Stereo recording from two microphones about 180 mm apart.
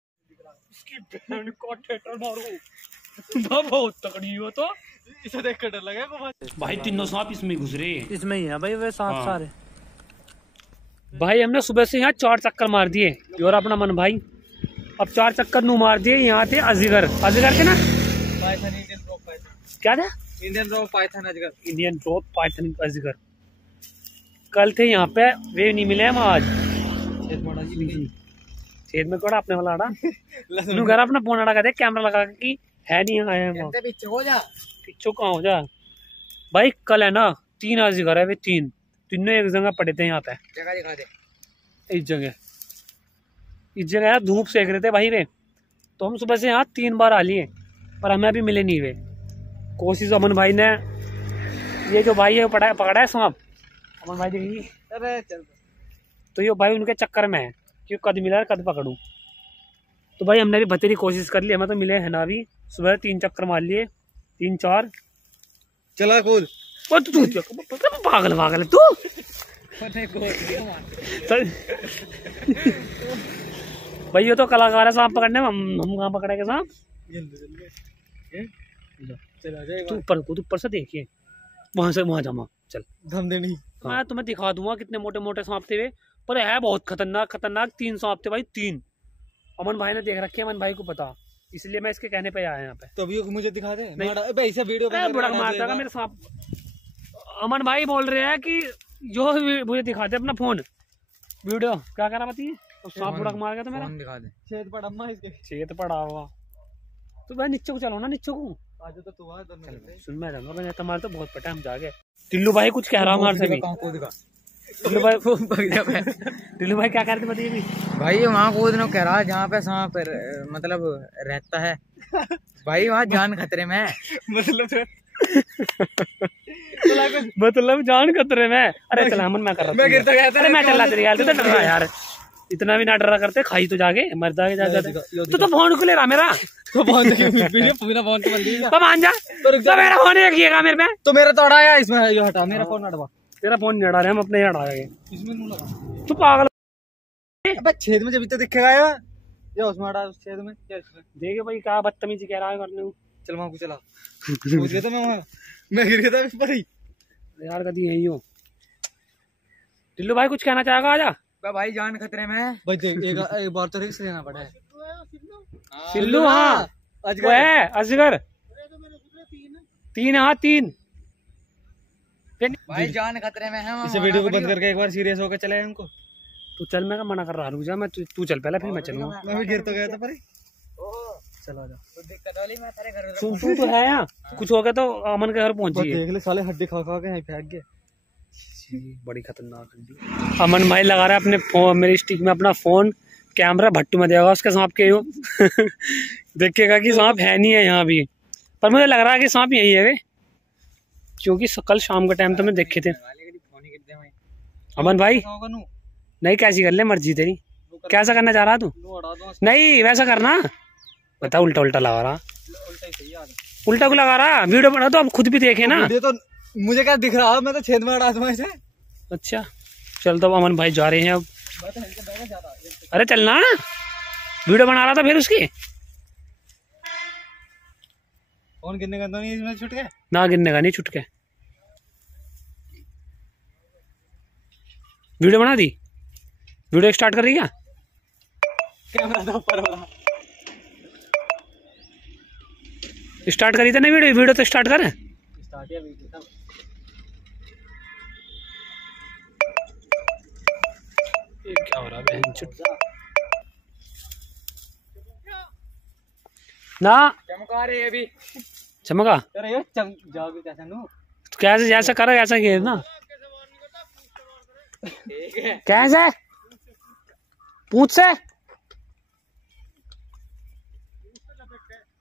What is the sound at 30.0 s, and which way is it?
Speech, 40° left (ahead or behind).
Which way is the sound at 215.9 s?
15° left (ahead or behind).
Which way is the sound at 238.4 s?
50° right (ahead or behind).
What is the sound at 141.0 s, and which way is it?
Speech, 20° left (ahead or behind).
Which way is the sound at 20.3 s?
55° left (ahead or behind).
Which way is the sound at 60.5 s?
10° left (ahead or behind).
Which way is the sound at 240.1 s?
50° left (ahead or behind).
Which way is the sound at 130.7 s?
10° left (ahead or behind).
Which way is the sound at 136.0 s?
10° left (ahead or behind).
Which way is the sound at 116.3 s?
15° left (ahead or behind).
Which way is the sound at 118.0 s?
5° right (ahead or behind).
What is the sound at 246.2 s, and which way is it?
Music, 70° left (ahead or behind).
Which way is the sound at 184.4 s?
5° left (ahead or behind).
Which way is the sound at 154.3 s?
5° left (ahead or behind).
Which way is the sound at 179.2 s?
55° right (ahead or behind).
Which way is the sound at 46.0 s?
Centre (ahead or behind).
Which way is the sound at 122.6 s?
10° right (ahead or behind).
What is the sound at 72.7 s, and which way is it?
Boat, 70° left (ahead or behind).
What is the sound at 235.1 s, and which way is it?
Speech, 10° left (ahead or behind).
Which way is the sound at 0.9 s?
Centre (ahead or behind).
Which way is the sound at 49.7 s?
15° left (ahead or behind).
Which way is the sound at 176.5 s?
15° left (ahead or behind).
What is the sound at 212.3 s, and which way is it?
Speech, centre (ahead or behind).